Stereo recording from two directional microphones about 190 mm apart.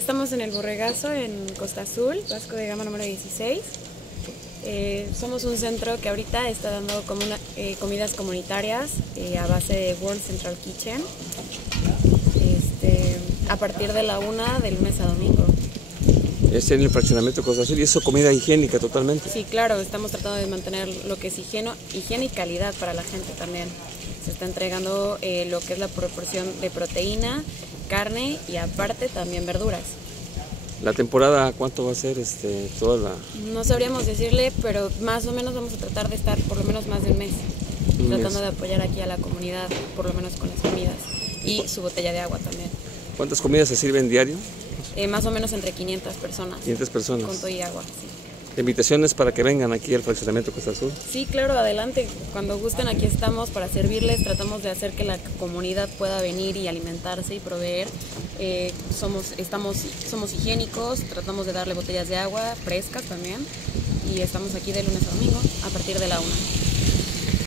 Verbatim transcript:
Estamos en el Borregazo, en Costa Azul, Vasco de Gama número dieciséis. Eh, somos un centro que ahorita está dando comuna, eh, comidas comunitarias eh, a base de World Central Kitchen, este, a partir de la una del lunes a domingo. Es en el fraccionamiento Costa Azul y eso comida higiénica totalmente. Sí, claro, estamos tratando de mantener lo que es higiene, higiene y calidad para la gente también. Se está entregando eh, lo que es la proporción de proteína, carne y aparte también verduras. ¿La temporada cuánto va a ser este, toda la...? No sabríamos decirle, pero más o menos vamos a tratar de estar por lo menos más de un mes, un tratando mes. de apoyar aquí a la comunidad, por lo menos con las comidas y su botella de agua también. ¿Cuántas comidas se sirven diario? Eh, más o menos entre quinientas personas. quinientas personas. Con todo y agua, sí. ¿Invitaciones para que vengan aquí al fraccionamiento Costa Azul? Sí, claro, adelante. Cuando gusten, aquí estamos para servirles. Tratamos de hacer que la comunidad pueda venir y alimentarse y proveer. Eh, somos, estamos, somos higiénicos, tratamos de darle botellas de agua frescas también. Y estamos aquí de lunes a domingo a partir de la una.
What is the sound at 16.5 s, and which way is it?
Speech, 5° right (ahead or behind).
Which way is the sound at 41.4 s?
Centre (ahead or behind).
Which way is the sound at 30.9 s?
Centre (ahead or behind).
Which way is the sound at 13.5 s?
10° left (ahead or behind).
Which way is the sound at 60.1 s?
5° left (ahead or behind).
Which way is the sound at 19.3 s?
5° left (ahead or behind).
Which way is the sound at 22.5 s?
10° left (ahead or behind).